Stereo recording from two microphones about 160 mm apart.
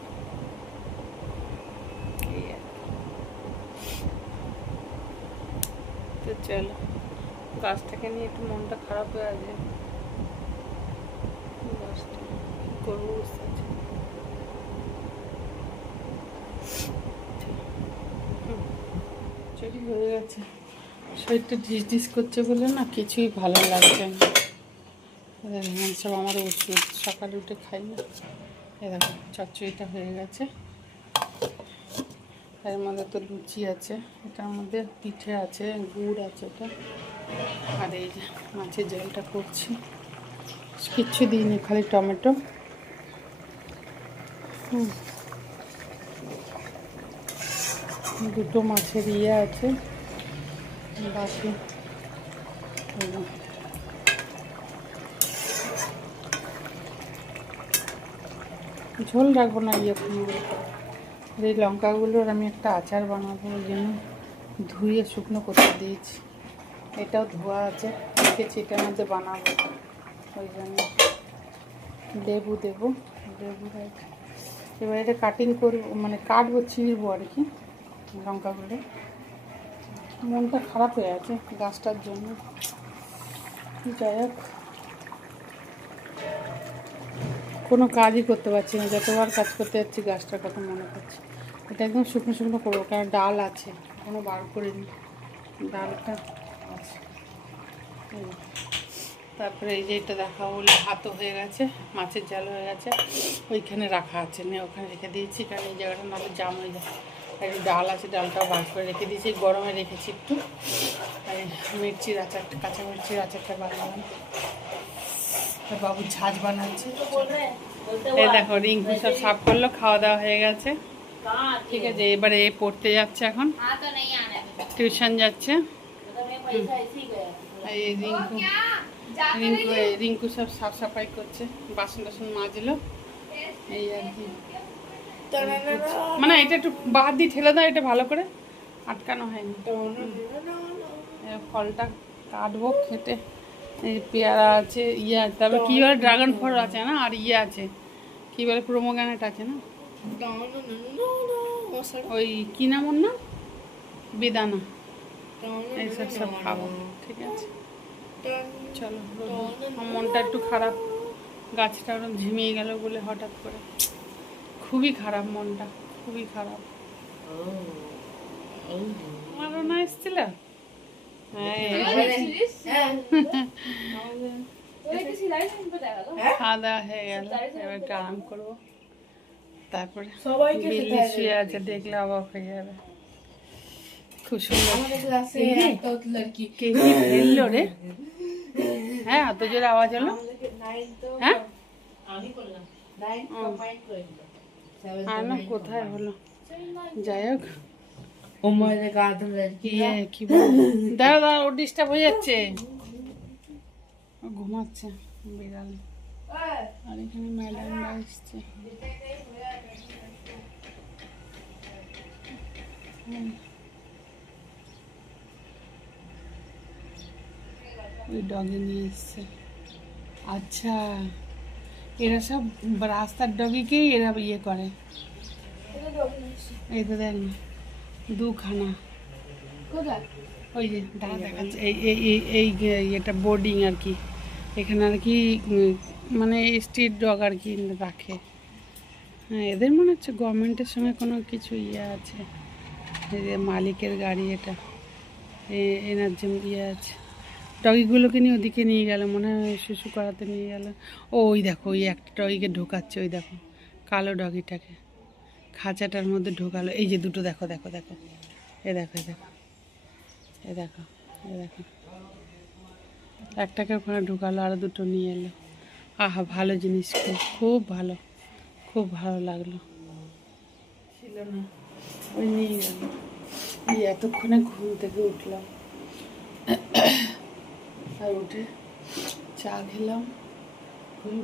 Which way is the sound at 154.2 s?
5° right (ahead or behind).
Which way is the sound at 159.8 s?
10° right (ahead or behind).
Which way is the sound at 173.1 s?
Centre (ahead or behind).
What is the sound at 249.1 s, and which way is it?
Speech, centre (ahead or behind).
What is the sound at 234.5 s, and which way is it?
Speech, 5° right (ahead or behind).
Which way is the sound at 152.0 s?
45° right (ahead or behind).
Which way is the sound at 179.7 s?
5° right (ahead or behind).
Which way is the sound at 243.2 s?
Centre (ahead or behind).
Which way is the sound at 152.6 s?
25° right (ahead or behind).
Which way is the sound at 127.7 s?
Centre (ahead or behind).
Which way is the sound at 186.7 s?
15° right (ahead or behind).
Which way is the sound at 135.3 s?
25° right (ahead or behind).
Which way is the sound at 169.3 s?
10° right (ahead or behind).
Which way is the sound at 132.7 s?
Centre (ahead or behind).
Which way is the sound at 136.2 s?
Centre (ahead or behind).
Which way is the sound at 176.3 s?
5° right (ahead or behind).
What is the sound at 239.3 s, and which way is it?
Speech, centre (ahead or behind).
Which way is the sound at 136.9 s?
15° right (ahead or behind).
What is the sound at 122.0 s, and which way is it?
A woman's voice, 20° right (ahead or behind).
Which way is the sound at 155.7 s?
15° right (ahead or behind).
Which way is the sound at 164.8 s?
Centre (ahead or behind).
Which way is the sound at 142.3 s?
20° right (ahead or behind).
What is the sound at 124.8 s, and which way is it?
A woman's voice, 10° right (ahead or behind).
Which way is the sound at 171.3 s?
10° right (ahead or behind).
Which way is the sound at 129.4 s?
Centre (ahead or behind).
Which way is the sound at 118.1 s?
15° right (ahead or behind).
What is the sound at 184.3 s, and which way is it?
A woman's voice, 5° right (ahead or behind).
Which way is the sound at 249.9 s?
Centre (ahead or behind).